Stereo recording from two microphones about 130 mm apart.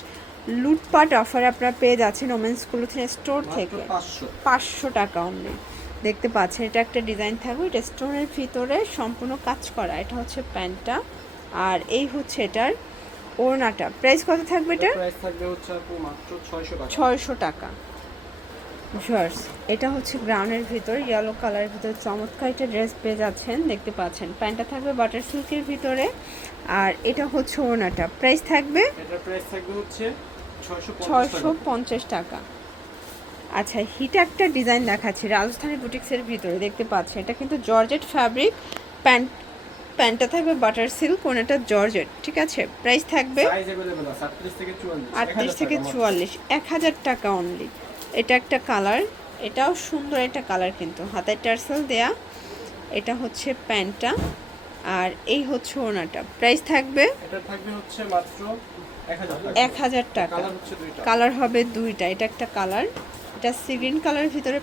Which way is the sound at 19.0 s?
15° right (ahead or behind).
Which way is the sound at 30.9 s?
10° right (ahead or behind).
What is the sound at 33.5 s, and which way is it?
A woman's voice, 10° right (ahead or behind).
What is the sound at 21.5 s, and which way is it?
A woman's voice, 20° right (ahead or behind).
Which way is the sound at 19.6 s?
25° right (ahead or behind).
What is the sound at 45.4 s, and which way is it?
A woman's voice, centre (ahead or behind).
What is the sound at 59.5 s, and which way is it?
A woman's voice, centre (ahead or behind).